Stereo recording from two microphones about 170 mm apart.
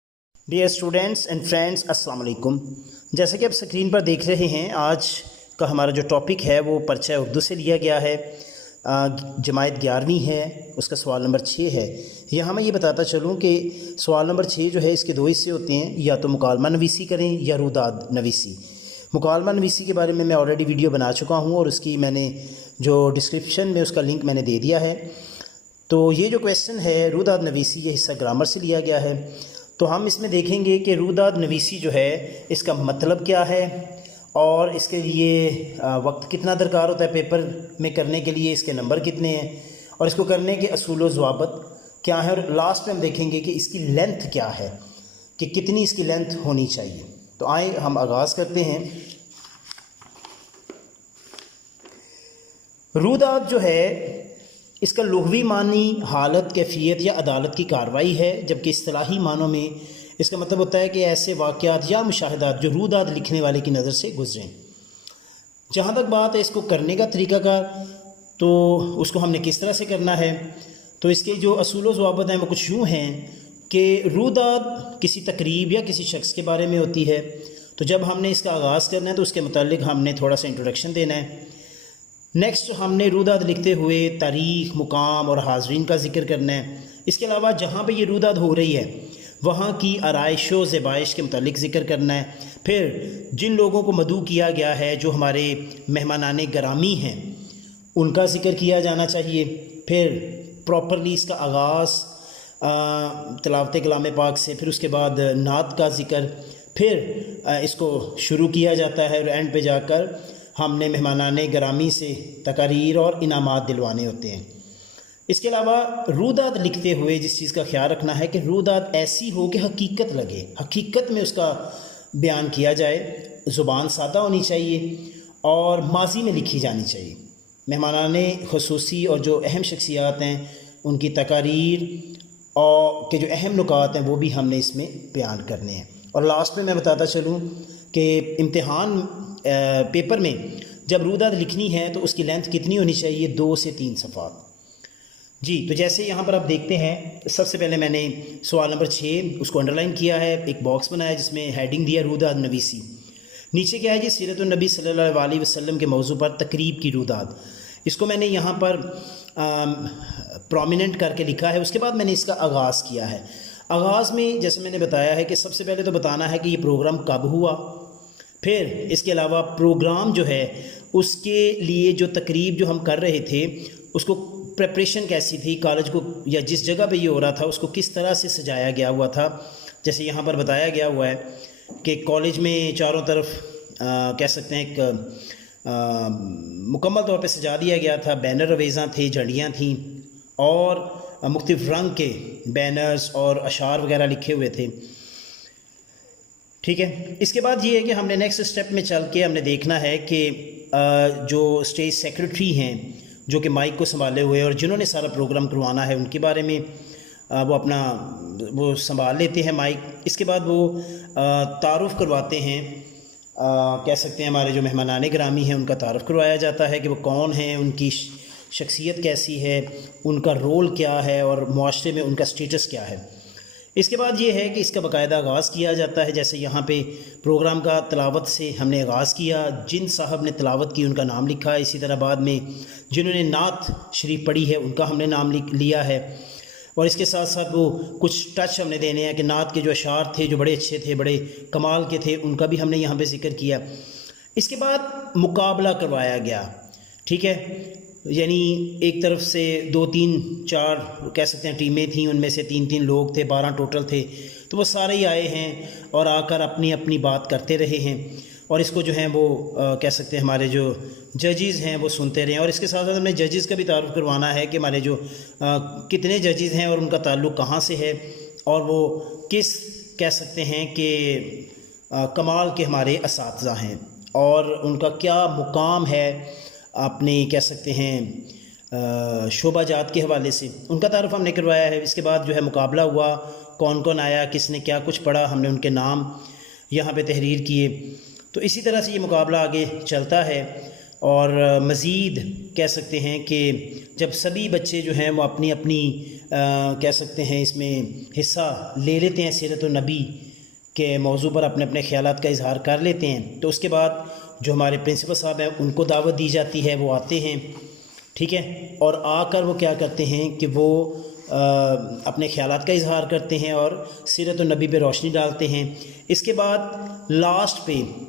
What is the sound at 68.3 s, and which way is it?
A man's voice, 40° left (ahead or behind).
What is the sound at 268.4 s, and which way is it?
A man's voice, 40° left (ahead or behind).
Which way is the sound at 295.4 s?
40° left (ahead or behind).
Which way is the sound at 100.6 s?
35° left (ahead or behind).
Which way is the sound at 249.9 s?
40° left (ahead or behind).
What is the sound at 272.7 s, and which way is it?
A man's voice, 45° left (ahead or behind).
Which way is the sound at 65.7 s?
30° left (ahead or behind).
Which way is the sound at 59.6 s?
35° left (ahead or behind).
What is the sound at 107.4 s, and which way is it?
Mantra, 35° left (ahead or behind).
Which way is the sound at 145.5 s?
40° left (ahead or behind).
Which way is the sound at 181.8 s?
45° left (ahead or behind).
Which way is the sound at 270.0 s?
45° left (ahead or behind).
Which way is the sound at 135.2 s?
15° left (ahead or behind).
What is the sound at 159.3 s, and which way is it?
A man's voice, 35° left (ahead or behind).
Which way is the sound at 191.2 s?
40° left (ahead or behind).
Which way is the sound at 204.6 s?
40° left (ahead or behind).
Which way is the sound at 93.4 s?
40° left (ahead or behind).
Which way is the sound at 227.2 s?
40° left (ahead or behind).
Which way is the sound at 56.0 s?
25° left (ahead or behind).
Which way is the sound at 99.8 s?
30° left (ahead or behind).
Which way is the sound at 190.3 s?
45° left (ahead or behind).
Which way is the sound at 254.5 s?
40° left (ahead or behind).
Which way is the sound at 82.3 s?
35° left (ahead or behind).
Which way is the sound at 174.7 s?
40° left (ahead or behind).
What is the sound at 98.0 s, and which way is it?
Mantra, 25° left (ahead or behind).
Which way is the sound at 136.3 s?
20° left (ahead or behind).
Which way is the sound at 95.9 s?
40° left (ahead or behind).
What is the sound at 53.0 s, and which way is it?
A man's voice, 15° left (ahead or behind).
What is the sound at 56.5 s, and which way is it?
A man's voice, 30° left (ahead or behind).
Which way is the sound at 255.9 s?
40° left (ahead or behind).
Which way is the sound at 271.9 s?
40° left (ahead or behind).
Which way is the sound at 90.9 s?
40° left (ahead or behind).